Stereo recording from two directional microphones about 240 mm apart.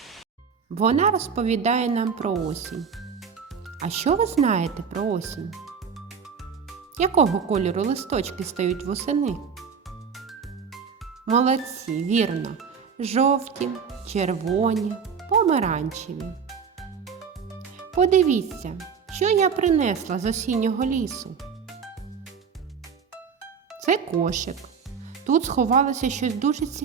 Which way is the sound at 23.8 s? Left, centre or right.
Right.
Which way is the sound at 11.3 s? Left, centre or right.
Right.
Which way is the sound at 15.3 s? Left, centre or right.
Right.